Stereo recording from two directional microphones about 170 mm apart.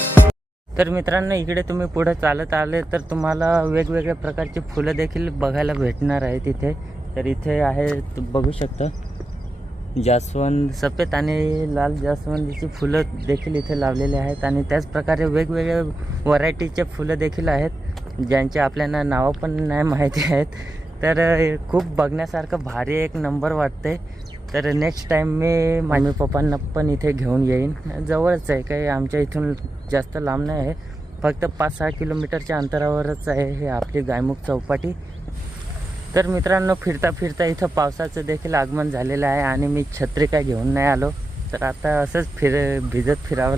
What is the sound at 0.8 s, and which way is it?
Speech, 15° right (ahead or behind).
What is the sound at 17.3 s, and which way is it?
Speech, 5° right (ahead or behind).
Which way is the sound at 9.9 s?
40° left (ahead or behind).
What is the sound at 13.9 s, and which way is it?
Speech, 5° right (ahead or behind).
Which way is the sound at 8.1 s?
30° left (ahead or behind).